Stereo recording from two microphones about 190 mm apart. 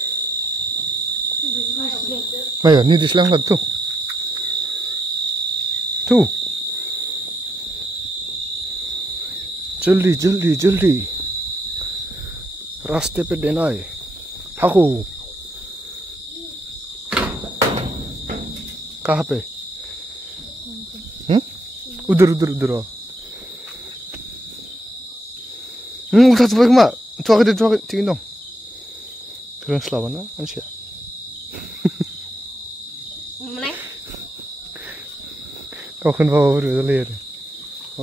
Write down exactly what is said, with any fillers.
Ayo, ni dislang tu. Tu. जल्दी जल्दी जल्दी रास्ते पे देना है भागो कहाँ पे हम्म उधर उधर उधर हम्म उठा चुप कमा चुप के चुप के ठीक दो terus lawan ना अंशिया mana kau kan bawa berdua leher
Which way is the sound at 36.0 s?
10° right (ahead or behind).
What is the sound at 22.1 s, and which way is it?
Cricket, 15° right (ahead or behind).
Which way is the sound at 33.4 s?
5° left (ahead or behind).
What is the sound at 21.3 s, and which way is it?
Speech, 25° right (ahead or behind).